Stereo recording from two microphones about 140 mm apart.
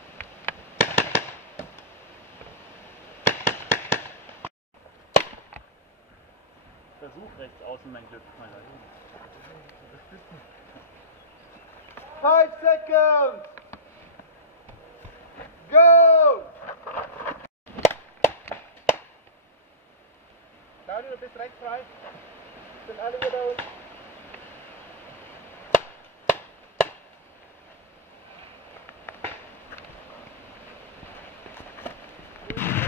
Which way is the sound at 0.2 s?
15° left (ahead or behind).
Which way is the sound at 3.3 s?
15° left (ahead or behind).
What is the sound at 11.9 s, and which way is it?
A man's voice, 15° left (ahead or behind).